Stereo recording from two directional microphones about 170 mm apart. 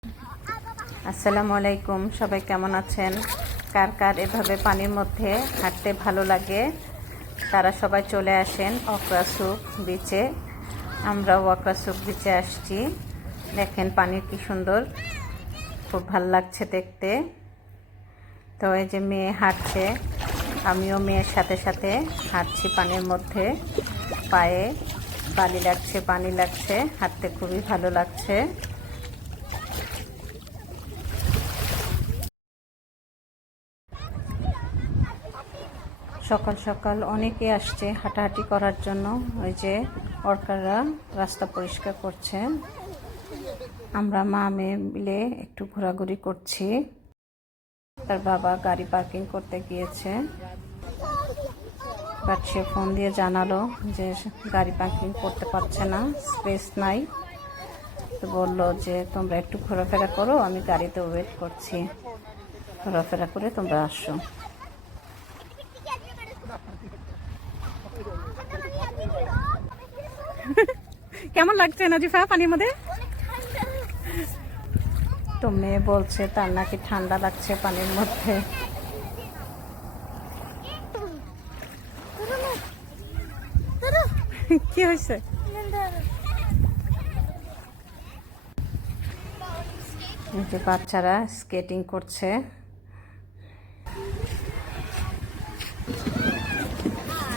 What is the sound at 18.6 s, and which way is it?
A woman's voice, 10° left (ahead or behind).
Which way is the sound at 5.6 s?
10° left (ahead or behind).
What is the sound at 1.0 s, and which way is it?
A woman's voice, 10° left (ahead or behind).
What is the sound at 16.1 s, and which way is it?
A woman's voice, 10° left (ahead or behind).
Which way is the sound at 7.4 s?
10° left (ahead or behind).